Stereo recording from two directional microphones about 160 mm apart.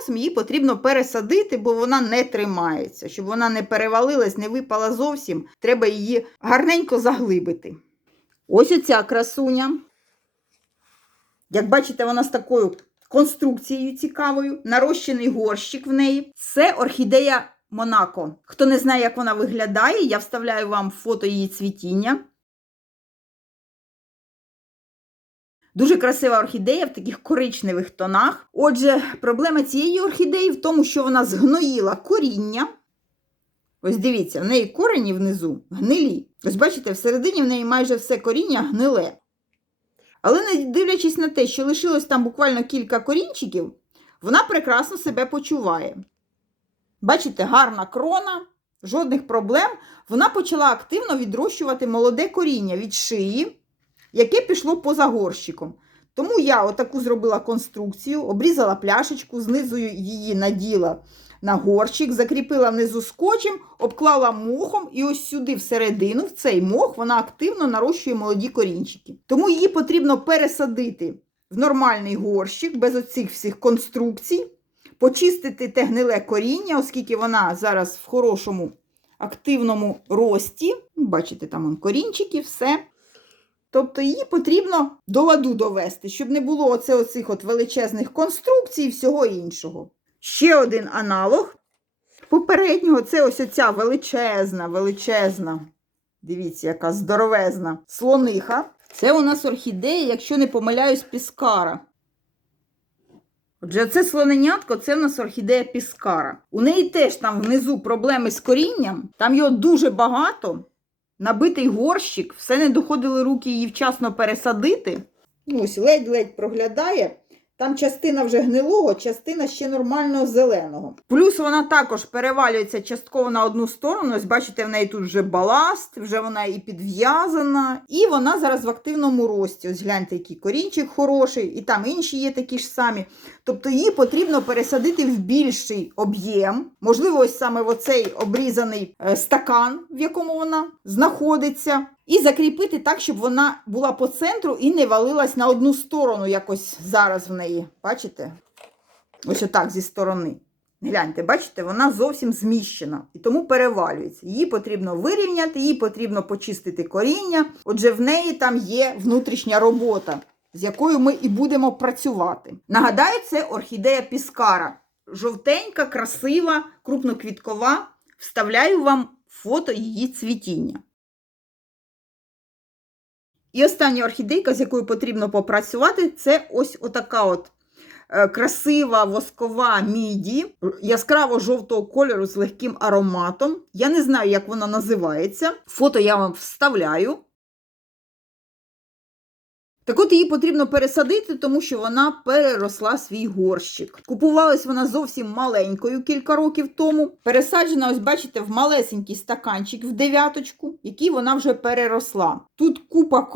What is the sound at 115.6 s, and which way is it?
A woman's voice, 35° right (ahead or behind).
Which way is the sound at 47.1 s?
25° right (ahead or behind).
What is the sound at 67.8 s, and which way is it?
Speech, 25° right (ahead or behind).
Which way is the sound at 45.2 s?
30° right (ahead or behind).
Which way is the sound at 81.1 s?
30° right (ahead or behind).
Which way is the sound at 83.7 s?
20° right (ahead or behind).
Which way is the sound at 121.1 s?
10° right (ahead or behind).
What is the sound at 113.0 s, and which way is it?
Speech, 10° right (ahead or behind).